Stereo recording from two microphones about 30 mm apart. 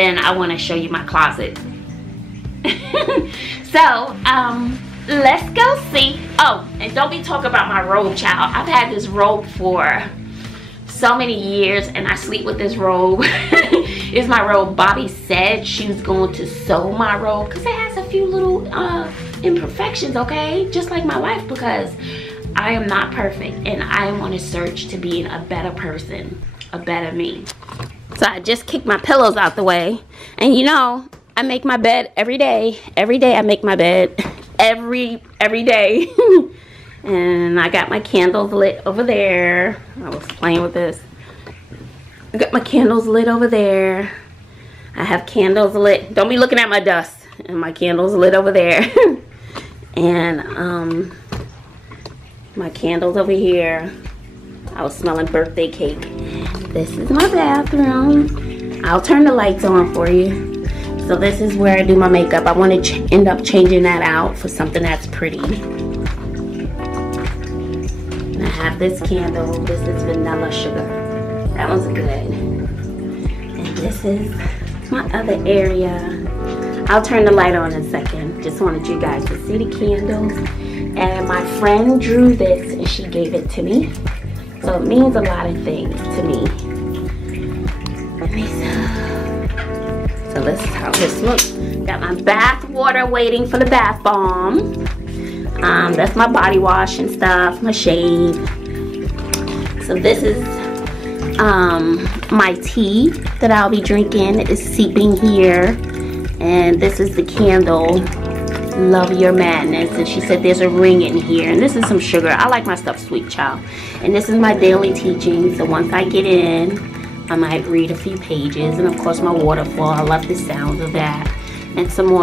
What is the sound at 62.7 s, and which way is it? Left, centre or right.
Speech, centre.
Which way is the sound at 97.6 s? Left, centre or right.
Centre.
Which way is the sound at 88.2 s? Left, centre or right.
Centre.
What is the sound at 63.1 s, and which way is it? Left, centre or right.
Speech, centre.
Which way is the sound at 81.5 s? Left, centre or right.
Centre.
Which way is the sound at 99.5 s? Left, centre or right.
Centre.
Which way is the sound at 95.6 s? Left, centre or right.
Centre.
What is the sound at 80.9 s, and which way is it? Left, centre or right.
Music, centre.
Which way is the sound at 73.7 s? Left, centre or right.
Centre.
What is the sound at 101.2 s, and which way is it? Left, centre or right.
Speech, centre.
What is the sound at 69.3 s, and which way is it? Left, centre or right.
Speech, centre.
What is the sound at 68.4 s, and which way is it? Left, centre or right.
Music, centre.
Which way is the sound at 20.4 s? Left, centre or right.
Centre.